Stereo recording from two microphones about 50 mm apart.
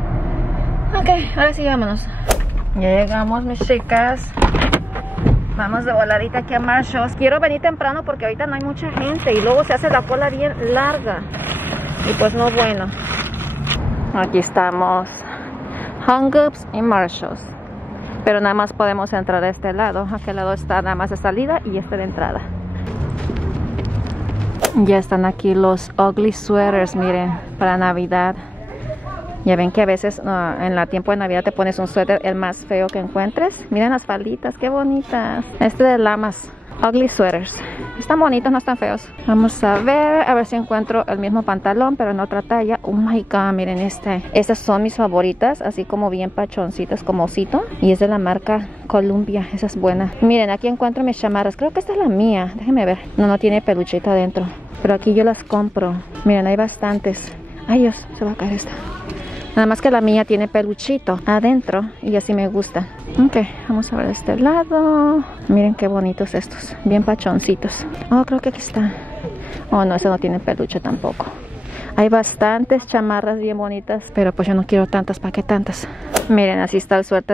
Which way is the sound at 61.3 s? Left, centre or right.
Left.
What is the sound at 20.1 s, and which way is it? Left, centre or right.
A woman's voice, centre.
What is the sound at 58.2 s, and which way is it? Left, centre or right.
A woman's voice, left.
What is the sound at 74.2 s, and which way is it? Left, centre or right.
A woman's voice, centre.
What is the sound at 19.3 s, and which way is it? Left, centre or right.
A woman's voice, left.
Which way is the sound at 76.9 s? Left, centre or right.
Centre.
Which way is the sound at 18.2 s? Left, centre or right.
Left.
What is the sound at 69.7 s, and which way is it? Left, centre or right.
A woman's voice, left.